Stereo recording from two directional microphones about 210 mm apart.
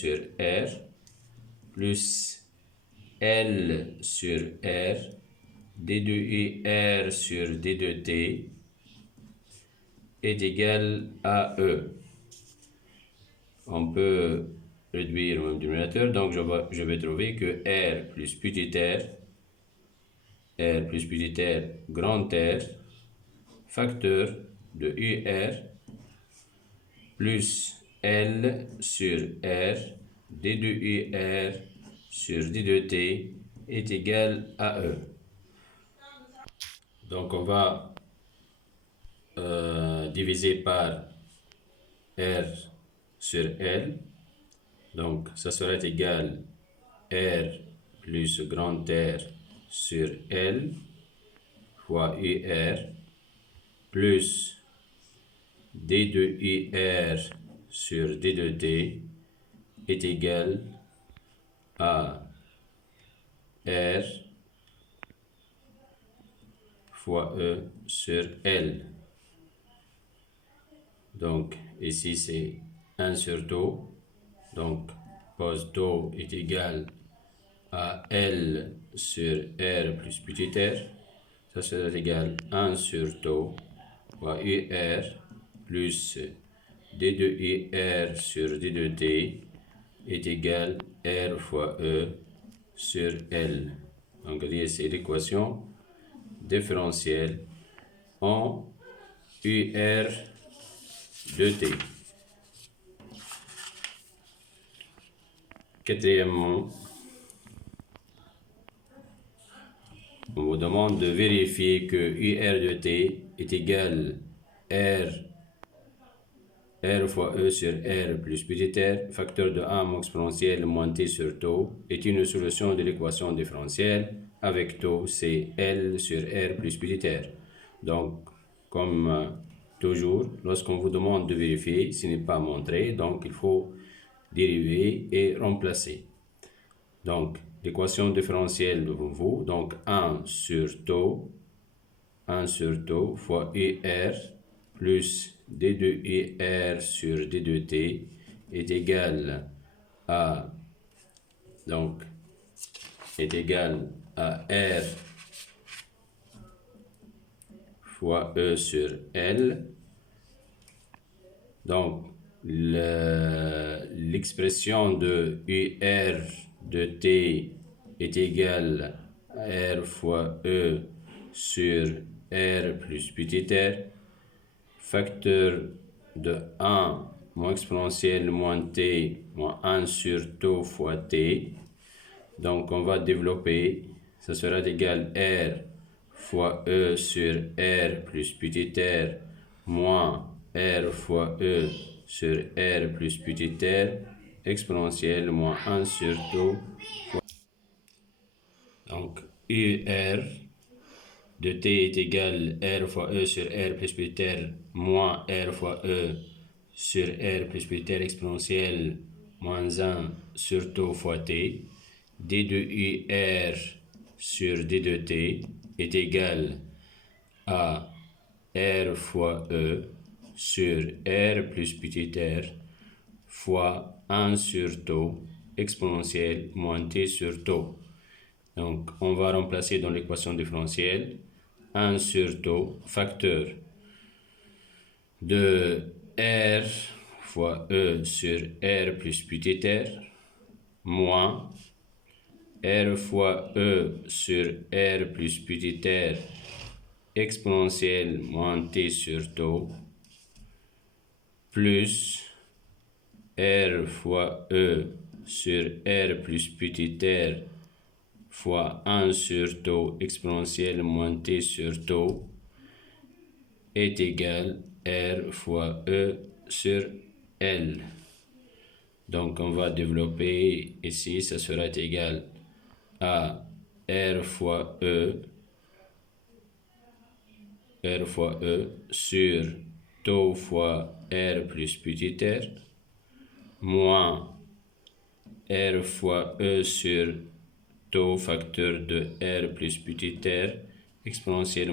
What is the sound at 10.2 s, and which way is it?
Speech, 45° left (ahead or behind).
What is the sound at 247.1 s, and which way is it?
Speech, 50° left (ahead or behind).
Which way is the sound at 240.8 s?
50° left (ahead or behind).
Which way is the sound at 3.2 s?
45° left (ahead or behind).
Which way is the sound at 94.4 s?
55° left (ahead or behind).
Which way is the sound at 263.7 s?
55° left (ahead or behind).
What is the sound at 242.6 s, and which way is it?
Speech, 50° left (ahead or behind).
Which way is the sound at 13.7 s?
45° left (ahead or behind).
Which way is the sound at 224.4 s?
45° left (ahead or behind).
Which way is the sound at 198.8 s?
45° left (ahead or behind).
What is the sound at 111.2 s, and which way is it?
Speech, 45° left (ahead or behind).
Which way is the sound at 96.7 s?
55° left (ahead or behind).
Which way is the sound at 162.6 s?
45° left (ahead or behind).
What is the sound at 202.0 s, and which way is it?
A man's voice, 45° left (ahead or behind).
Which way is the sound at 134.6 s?
45° left (ahead or behind).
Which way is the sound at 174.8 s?
45° left (ahead or behind).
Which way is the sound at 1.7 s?
45° left (ahead or behind).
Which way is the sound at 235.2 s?
50° left (ahead or behind).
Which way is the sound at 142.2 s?
45° left (ahead or behind).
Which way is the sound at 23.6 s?
45° left (ahead or behind).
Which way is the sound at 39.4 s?
45° left (ahead or behind).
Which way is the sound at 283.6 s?
55° left (ahead or behind).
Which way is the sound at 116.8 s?
40° left (ahead or behind).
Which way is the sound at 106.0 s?
50° left (ahead or behind).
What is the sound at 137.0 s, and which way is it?
Speech, 45° left (ahead or behind).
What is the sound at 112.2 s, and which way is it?
Speech, 40° left (ahead or behind).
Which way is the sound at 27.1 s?
45° left (ahead or behind).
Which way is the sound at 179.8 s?
45° left (ahead or behind).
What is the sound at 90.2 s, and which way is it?
Speech, 50° left (ahead or behind).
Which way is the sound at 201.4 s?
45° left (ahead or behind).